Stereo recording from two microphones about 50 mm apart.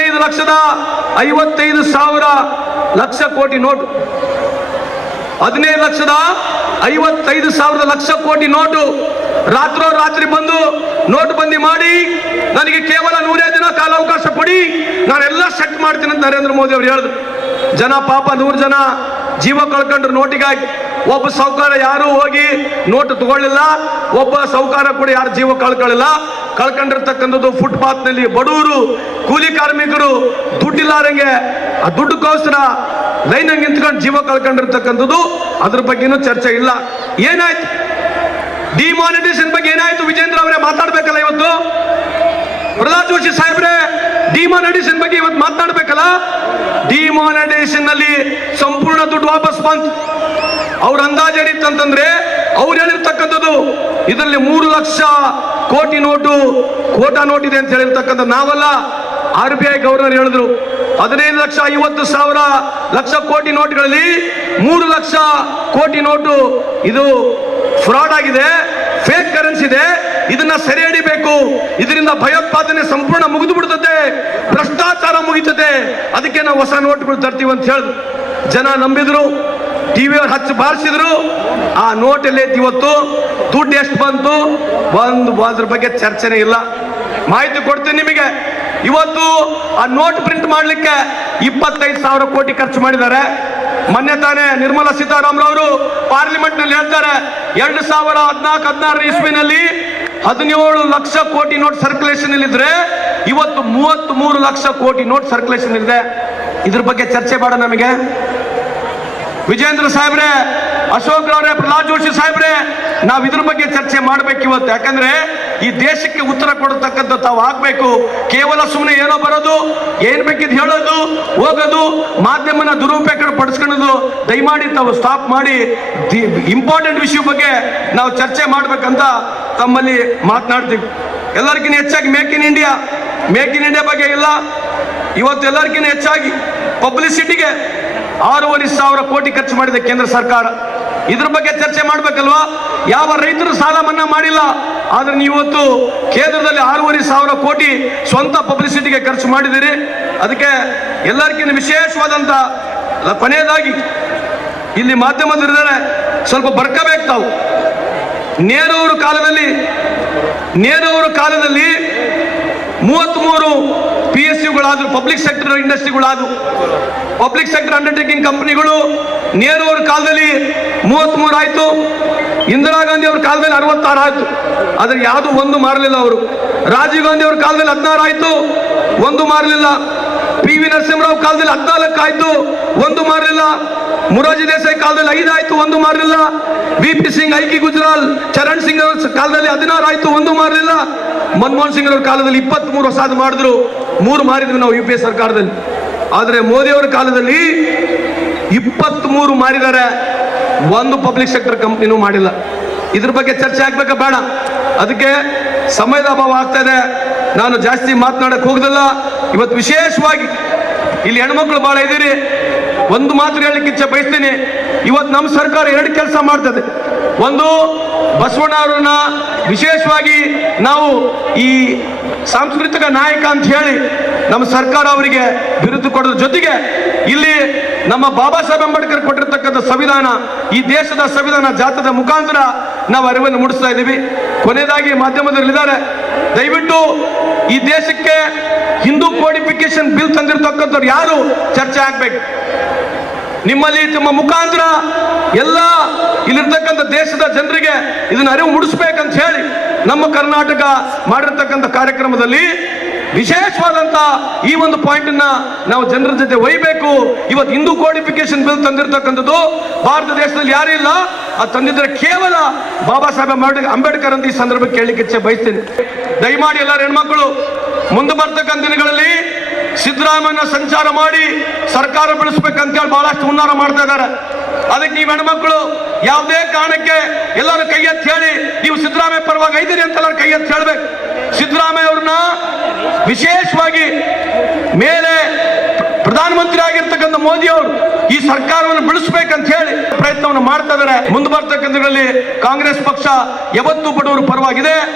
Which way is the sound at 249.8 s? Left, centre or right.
Centre.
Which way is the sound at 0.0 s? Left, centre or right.
Centre.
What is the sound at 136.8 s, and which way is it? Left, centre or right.
A man's voice, centre.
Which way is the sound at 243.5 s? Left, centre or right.
Centre.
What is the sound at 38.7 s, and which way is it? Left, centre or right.
A man's voice, centre.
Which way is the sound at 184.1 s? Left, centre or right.
Centre.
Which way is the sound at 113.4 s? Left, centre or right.
Centre.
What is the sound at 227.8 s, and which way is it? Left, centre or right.
A man's voice, centre.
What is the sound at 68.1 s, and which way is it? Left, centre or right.
A man's voice, centre.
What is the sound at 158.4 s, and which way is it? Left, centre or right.
A man's voice, centre.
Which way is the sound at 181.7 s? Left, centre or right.
Centre.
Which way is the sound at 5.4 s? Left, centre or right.
Centre.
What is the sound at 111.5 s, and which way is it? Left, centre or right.
A man's voice, centre.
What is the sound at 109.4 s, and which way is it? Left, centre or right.
A man's voice, centre.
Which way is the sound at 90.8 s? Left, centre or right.
Centre.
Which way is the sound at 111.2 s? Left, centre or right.
Centre.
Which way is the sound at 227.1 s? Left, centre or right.
Centre.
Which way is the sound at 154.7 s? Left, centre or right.
Centre.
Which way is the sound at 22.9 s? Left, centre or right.
Centre.